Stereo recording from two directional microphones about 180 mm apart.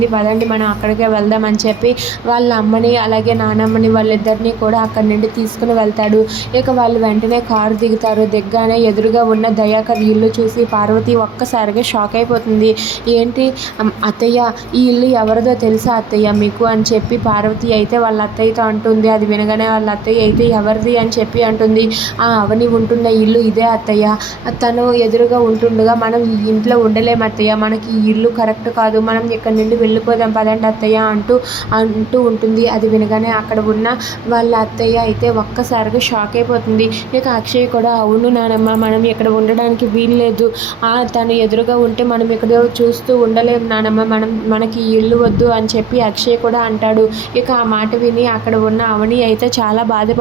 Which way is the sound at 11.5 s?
35° right (ahead or behind).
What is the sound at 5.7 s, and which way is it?
Speech, 25° right (ahead or behind).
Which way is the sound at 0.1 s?
30° right (ahead or behind).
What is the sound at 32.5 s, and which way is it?
A woman's voice, 25° right (ahead or behind).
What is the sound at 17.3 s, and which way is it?
A woman's voice, 30° right (ahead or behind).